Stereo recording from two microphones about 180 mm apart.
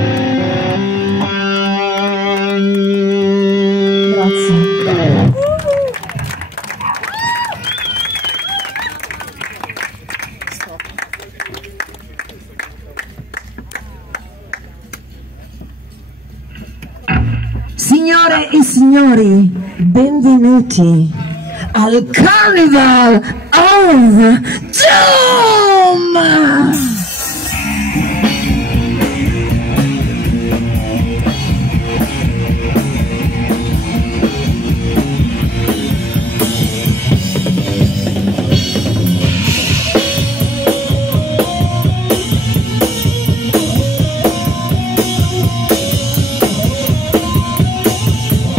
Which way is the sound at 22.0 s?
50° right (ahead or behind).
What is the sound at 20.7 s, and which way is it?
A woman's voice, 35° right (ahead or behind).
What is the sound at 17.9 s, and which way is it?
Speech, 60° right (ahead or behind).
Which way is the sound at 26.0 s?
40° right (ahead or behind).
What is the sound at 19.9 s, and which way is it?
Music, 55° right (ahead or behind).